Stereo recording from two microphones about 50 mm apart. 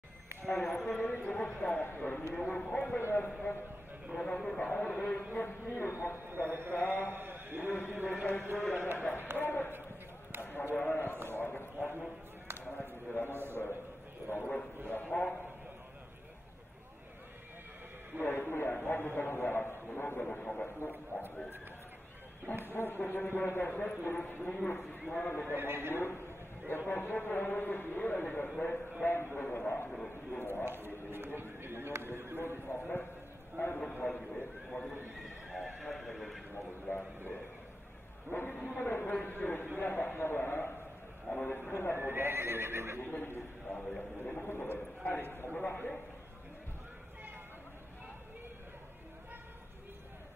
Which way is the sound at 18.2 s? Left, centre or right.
Left.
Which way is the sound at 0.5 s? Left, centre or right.
Centre.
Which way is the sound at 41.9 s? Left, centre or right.
Right.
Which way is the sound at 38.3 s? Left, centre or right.
Left.